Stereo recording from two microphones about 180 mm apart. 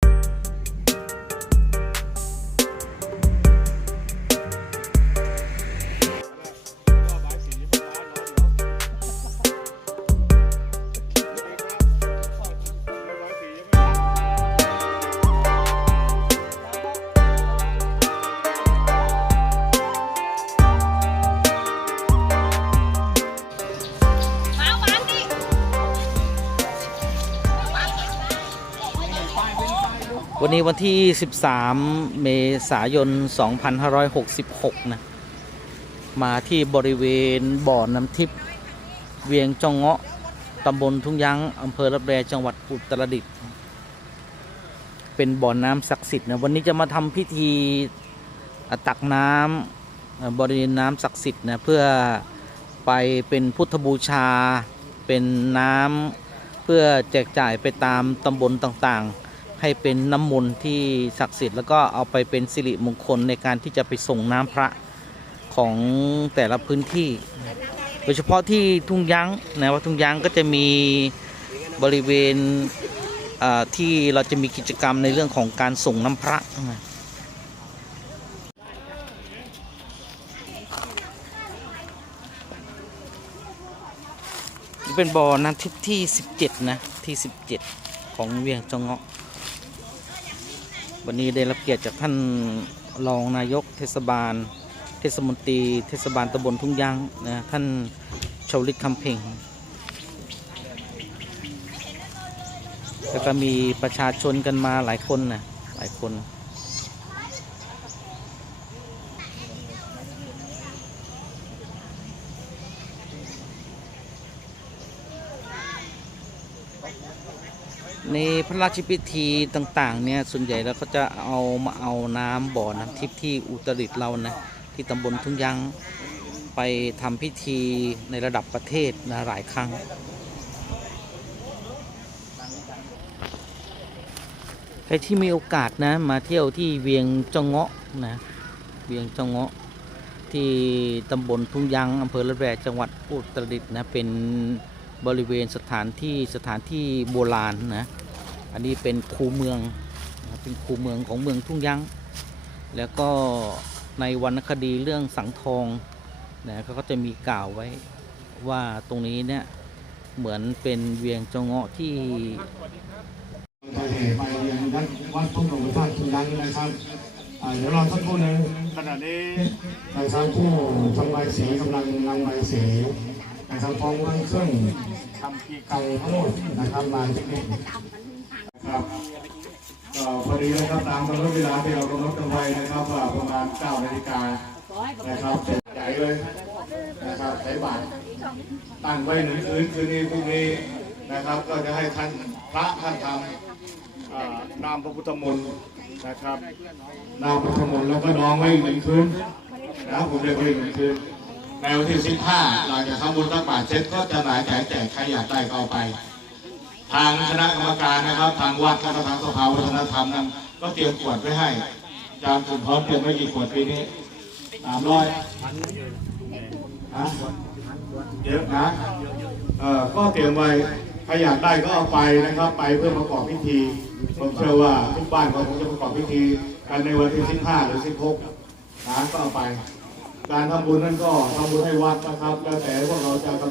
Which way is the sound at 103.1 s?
10° left (ahead or behind).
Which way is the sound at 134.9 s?
Centre (ahead or behind).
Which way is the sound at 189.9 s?
5° left (ahead or behind).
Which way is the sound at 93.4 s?
10° left (ahead or behind).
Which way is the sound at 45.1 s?
10° left (ahead or behind).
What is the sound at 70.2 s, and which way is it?
Speech, centre (ahead or behind).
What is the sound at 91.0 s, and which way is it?
Speech, 10° left (ahead or behind).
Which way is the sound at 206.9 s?
5° left (ahead or behind).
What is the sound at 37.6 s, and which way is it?
Speech, 15° left (ahead or behind).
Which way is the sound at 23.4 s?
Centre (ahead or behind).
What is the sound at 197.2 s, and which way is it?
A man's voice, 5° right (ahead or behind).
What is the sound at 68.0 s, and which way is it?
Speech, 5° left (ahead or behind).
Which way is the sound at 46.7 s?
10° left (ahead or behind).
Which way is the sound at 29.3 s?
35° left (ahead or behind).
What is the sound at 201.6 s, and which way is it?
A man's voice, 10° right (ahead or behind).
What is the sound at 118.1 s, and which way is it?
Speech, centre (ahead or behind).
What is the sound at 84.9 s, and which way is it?
Speech, 5° left (ahead or behind).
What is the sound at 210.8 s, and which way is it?
A man's voice, 5° left (ahead or behind).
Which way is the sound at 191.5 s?
Centre (ahead or behind).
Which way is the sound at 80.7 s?
20° left (ahead or behind).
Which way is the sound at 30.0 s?
5° left (ahead or behind).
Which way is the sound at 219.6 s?
10° left (ahead or behind).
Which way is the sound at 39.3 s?
5° left (ahead or behind).